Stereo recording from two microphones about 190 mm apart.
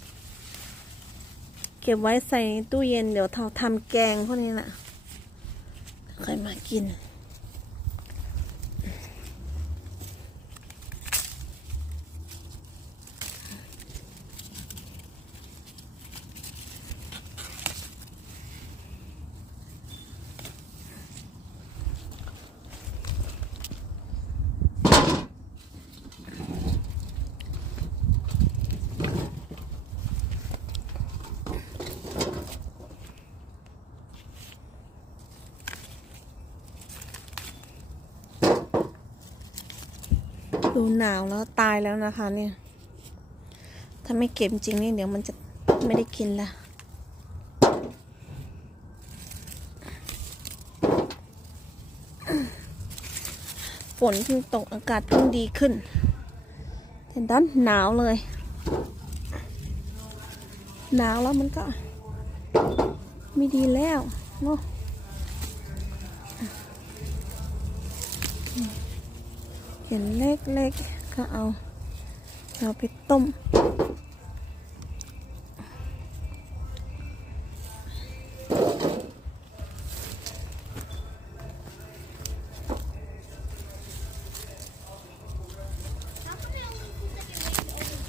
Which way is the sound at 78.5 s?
20° right (ahead or behind).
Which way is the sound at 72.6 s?
15° left (ahead or behind).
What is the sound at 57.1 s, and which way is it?
A woman's voice, 15° left (ahead or behind).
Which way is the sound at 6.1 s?
20° left (ahead or behind).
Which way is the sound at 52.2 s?
15° left (ahead or behind).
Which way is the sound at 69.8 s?
15° left (ahead or behind).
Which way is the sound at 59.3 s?
Centre (ahead or behind).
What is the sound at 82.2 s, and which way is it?
Music, 25° right (ahead or behind).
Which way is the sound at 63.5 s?
10° left (ahead or behind).